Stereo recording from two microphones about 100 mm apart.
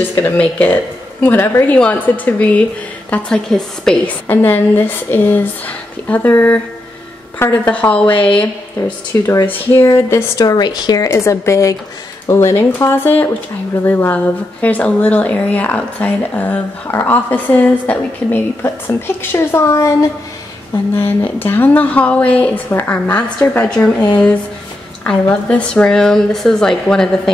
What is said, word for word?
Just gonna make it whatever he wants it to be. That's like his space. And then this is the other part of the hallway. There's two doors here. This door right here is a big linen closet, which I really love. There's a little area outside of our offices that we could maybe put some pictures on. And then down the hallway is where our master bedroom is. I love this room. This is like one of the things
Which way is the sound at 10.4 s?
40° left (ahead or behind).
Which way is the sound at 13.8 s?
20° left (ahead or behind).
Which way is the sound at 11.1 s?
30° left (ahead or behind).